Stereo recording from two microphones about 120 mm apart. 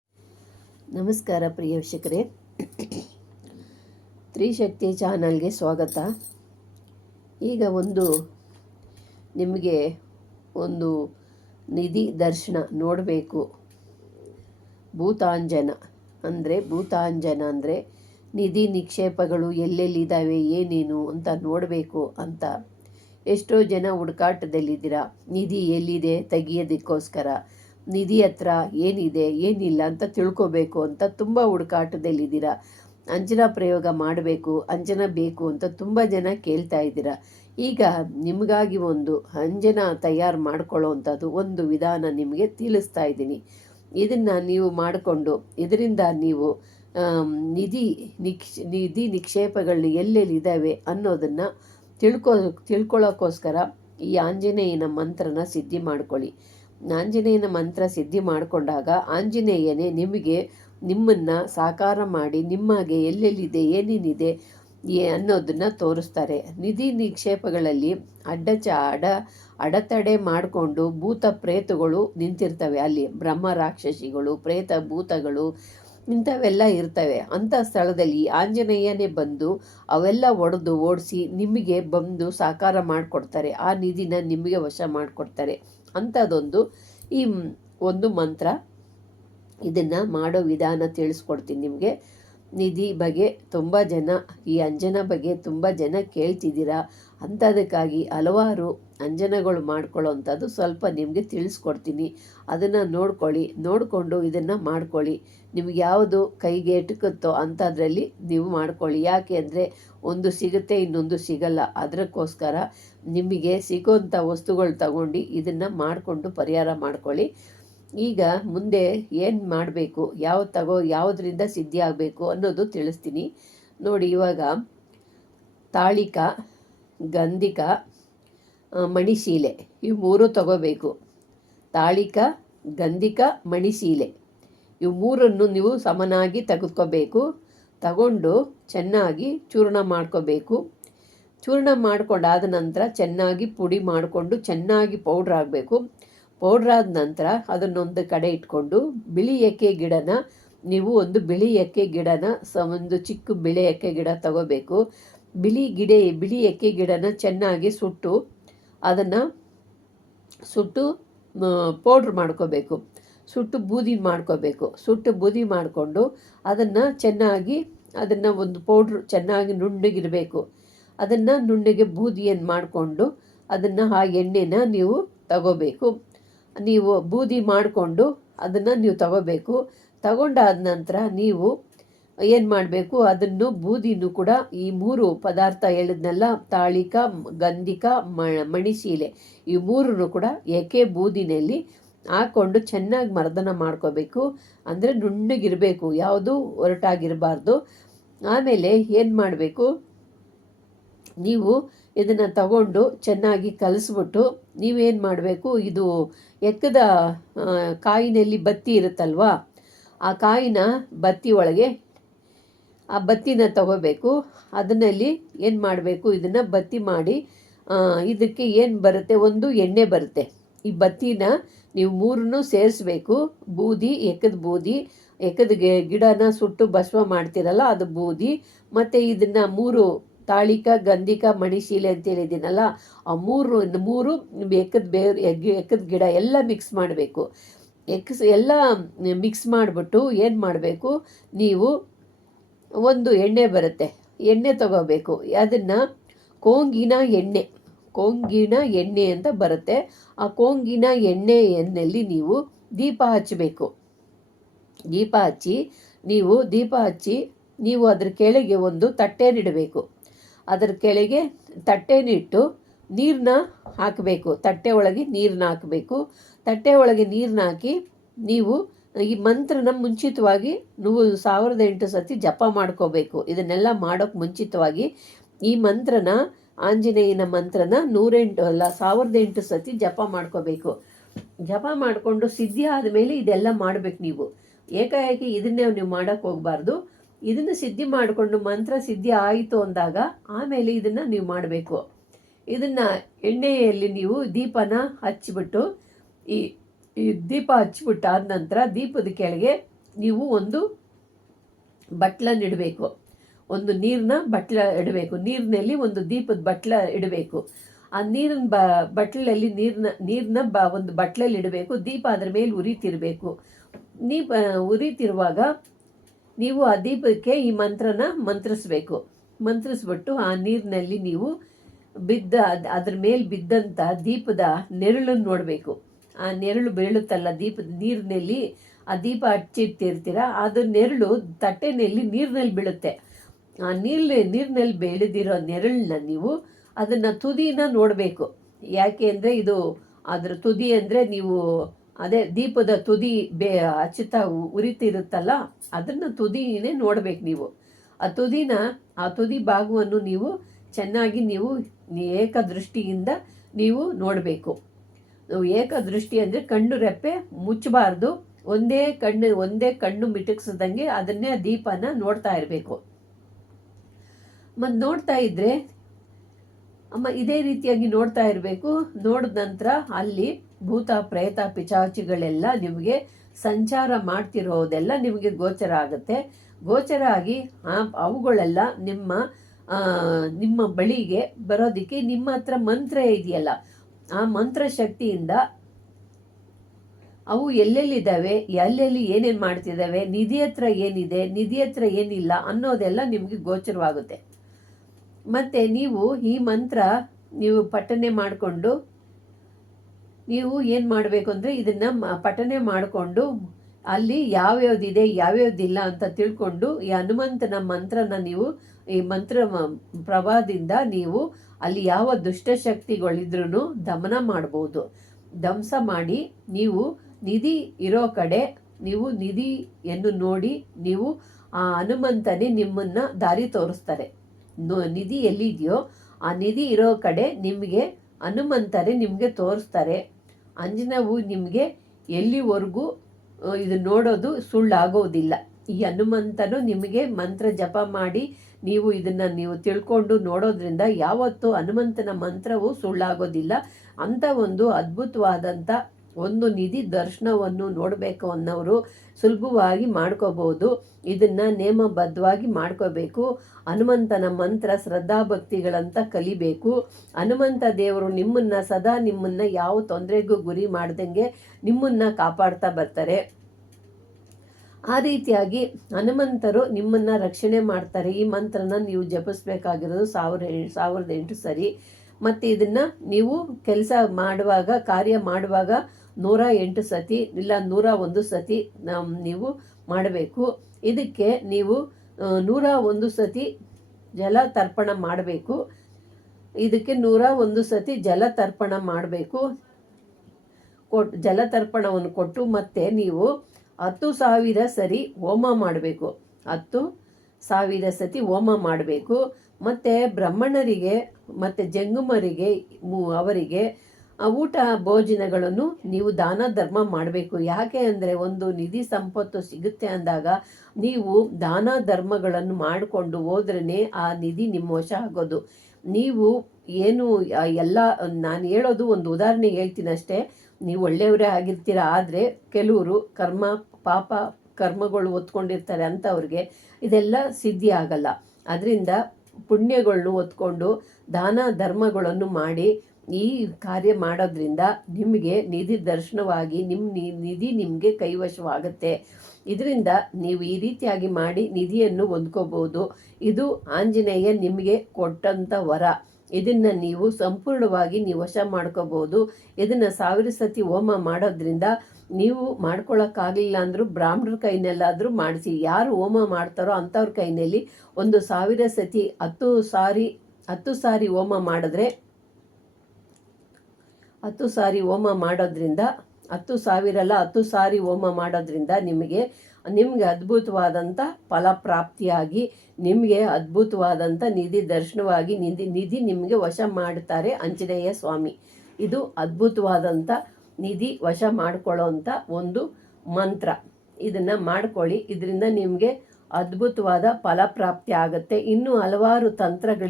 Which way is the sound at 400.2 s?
25° left (ahead or behind).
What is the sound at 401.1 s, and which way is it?
A woman's voice, 25° left (ahead or behind).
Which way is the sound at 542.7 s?
25° left (ahead or behind).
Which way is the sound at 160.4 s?
25° left (ahead or behind).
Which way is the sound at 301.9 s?
20° left (ahead or behind).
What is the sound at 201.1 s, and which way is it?
Speech, 30° left (ahead or behind).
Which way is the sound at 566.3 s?
25° left (ahead or behind).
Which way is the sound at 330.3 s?
25° left (ahead or behind).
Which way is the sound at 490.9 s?
25° left (ahead or behind).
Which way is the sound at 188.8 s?
30° left (ahead or behind).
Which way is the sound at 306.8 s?
20° left (ahead or behind).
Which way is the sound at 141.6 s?
30° left (ahead or behind).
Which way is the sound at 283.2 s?
15° left (ahead or behind).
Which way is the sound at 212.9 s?
30° left (ahead or behind).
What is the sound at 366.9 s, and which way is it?
Speech, 20° left (ahead or behind).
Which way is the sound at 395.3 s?
20° left (ahead or behind).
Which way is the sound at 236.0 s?
30° left (ahead or behind).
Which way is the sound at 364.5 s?
20° left (ahead or behind).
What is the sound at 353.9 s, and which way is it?
Speech, 25° left (ahead or behind).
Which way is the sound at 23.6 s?
30° left (ahead or behind).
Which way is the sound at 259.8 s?
30° left (ahead or behind).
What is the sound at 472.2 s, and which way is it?
A woman's voice, 20° left (ahead or behind).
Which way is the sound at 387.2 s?
25° left (ahead or behind).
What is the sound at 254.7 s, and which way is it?
A woman's voice, 30° left (ahead or behind).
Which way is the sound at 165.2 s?
30° left (ahead or behind).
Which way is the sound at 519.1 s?
25° left (ahead or behind).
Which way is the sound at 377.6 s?
25° left (ahead or behind).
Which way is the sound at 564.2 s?
25° left (ahead or behind).